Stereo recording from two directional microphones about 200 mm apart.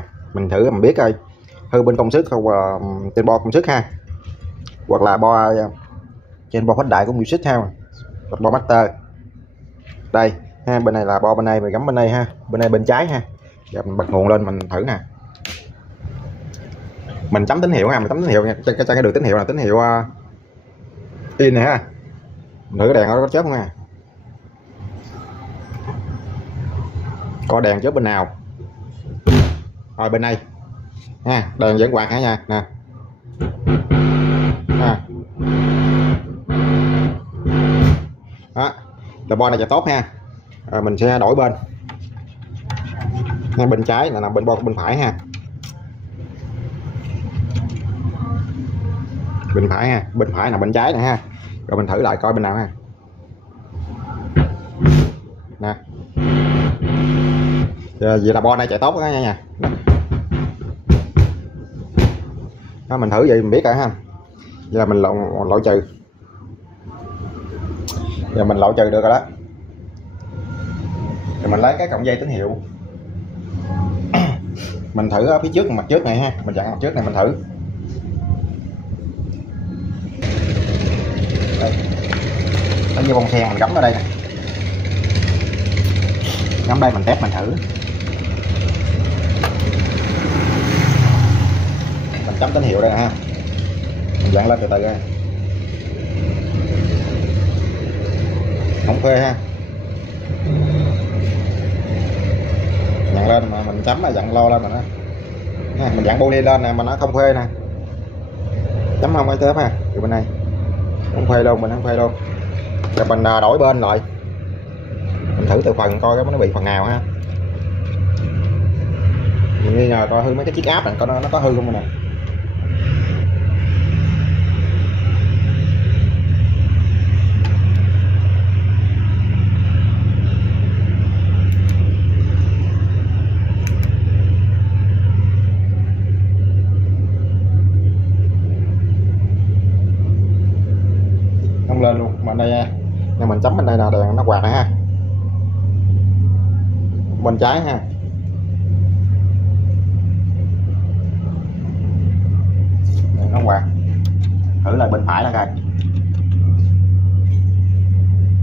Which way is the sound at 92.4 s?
30° left (ahead or behind).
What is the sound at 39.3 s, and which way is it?
Speech, 25° left (ahead or behind).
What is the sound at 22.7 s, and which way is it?
Speech, 20° left (ahead or behind).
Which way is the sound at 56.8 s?
45° left (ahead or behind).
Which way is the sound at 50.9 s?
15° left (ahead or behind).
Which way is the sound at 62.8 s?
20° left (ahead or behind).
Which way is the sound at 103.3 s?
35° left (ahead or behind).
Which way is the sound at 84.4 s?
55° right (ahead or behind).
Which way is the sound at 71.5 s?
35° left (ahead or behind).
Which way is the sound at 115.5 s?
35° left (ahead or behind).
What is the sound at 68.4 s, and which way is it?
Speech, 20° left (ahead or behind).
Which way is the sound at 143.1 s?
15° left (ahead or behind).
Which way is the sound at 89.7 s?
55° right (ahead or behind).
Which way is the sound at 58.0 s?
20° left (ahead or behind).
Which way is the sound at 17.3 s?
5° left (ahead or behind).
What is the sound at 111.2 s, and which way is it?
A man's voice, 20° left (ahead or behind).